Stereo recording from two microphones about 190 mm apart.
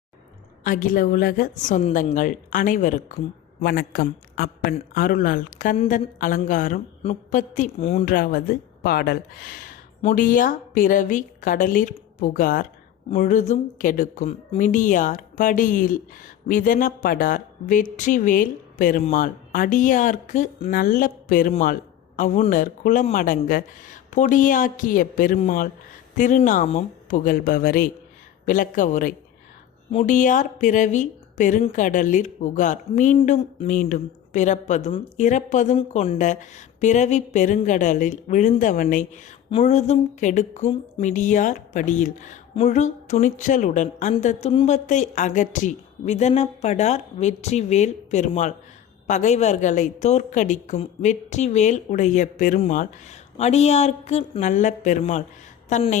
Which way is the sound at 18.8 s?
45° left (ahead or behind).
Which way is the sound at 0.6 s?
45° left (ahead or behind).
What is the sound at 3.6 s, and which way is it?
A woman's voice, 55° left (ahead or behind).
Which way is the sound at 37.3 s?
40° left (ahead or behind).